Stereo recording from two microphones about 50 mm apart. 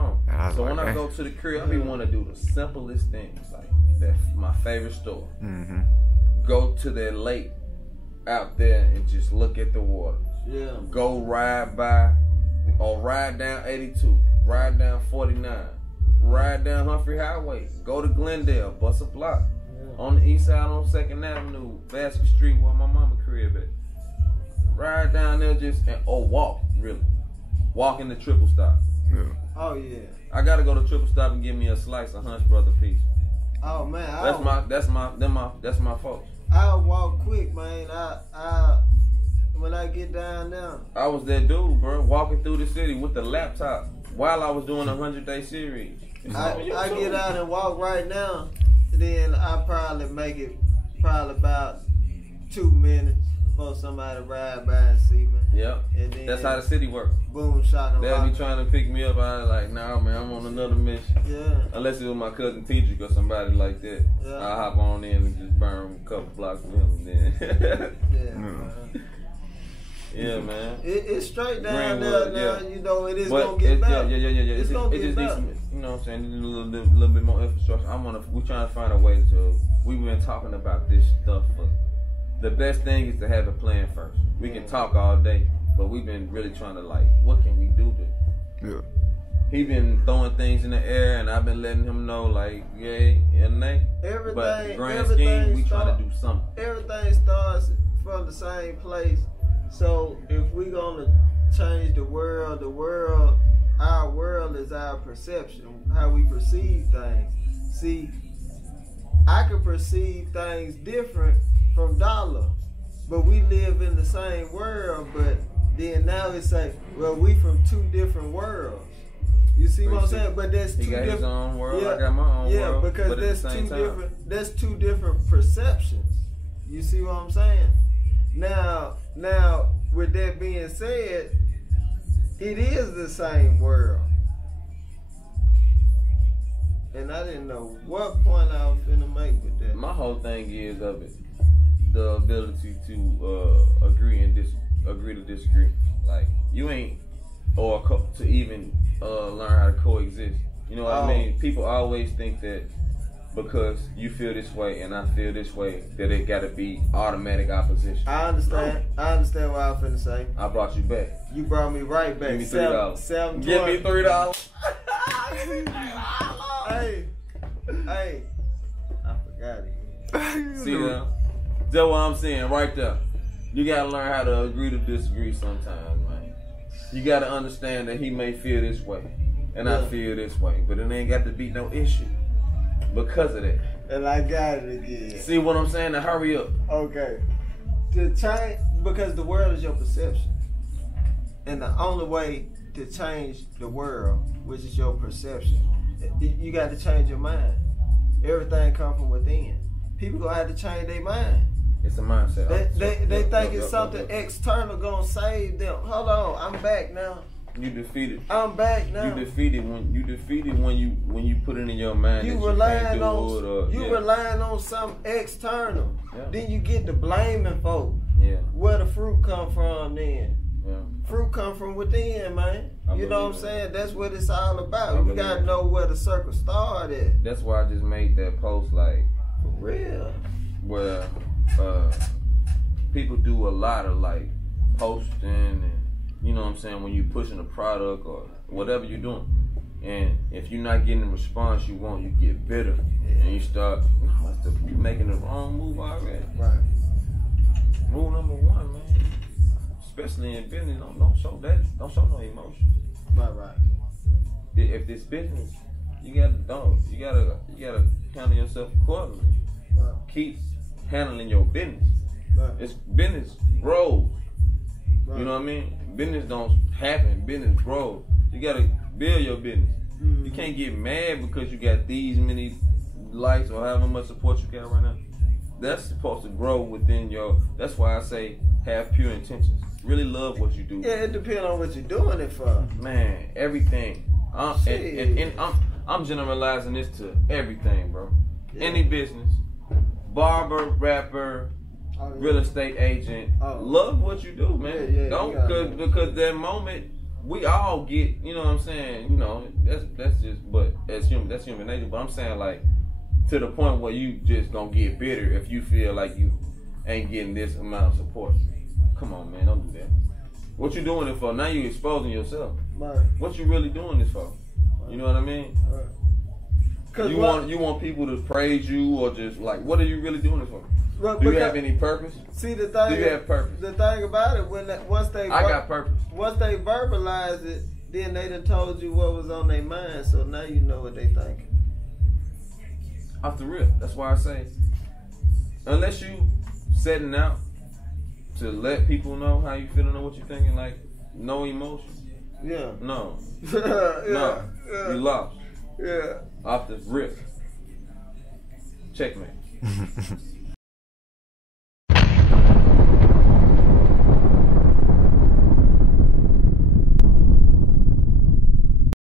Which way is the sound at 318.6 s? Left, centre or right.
Centre.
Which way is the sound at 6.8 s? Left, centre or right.
Centre.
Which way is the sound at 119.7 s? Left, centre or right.
Centre.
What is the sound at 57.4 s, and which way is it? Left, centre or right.
A man's voice, centre.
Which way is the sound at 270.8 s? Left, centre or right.
Left.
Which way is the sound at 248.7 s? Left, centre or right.
Centre.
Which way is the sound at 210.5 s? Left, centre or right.
Centre.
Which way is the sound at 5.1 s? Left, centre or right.
Left.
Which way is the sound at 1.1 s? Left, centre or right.
Centre.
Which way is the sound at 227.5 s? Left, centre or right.
Left.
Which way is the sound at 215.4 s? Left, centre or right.
Centre.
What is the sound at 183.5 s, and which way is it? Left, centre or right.
Speech, centre.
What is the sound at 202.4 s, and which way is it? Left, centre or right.
A man's voice, centre.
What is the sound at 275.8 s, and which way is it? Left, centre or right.
A man's voice, left.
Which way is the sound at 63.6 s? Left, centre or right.
Left.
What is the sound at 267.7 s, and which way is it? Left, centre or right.
Speech, left.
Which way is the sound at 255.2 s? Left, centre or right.
Centre.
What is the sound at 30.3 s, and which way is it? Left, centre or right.
Speech, left.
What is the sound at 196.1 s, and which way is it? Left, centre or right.
A man's voice, centre.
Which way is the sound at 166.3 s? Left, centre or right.
Left.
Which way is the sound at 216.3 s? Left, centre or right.
Centre.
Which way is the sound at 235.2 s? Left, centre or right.
Centre.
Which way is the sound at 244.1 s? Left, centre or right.
Centre.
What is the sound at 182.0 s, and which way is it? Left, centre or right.
Music, centre.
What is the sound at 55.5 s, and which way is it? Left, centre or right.
Speech, left.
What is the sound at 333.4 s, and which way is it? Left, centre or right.
A man's voice, centre.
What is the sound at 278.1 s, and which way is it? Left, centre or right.
A man's voice, centre.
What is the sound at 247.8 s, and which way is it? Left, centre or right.
Speech, centre.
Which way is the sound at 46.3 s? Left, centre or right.
Centre.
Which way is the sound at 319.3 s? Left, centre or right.
Centre.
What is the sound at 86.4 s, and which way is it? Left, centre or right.
Speech, centre.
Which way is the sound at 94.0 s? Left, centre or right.
Centre.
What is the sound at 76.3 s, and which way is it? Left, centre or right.
Speech, left.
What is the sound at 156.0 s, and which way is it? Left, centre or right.
Speech, left.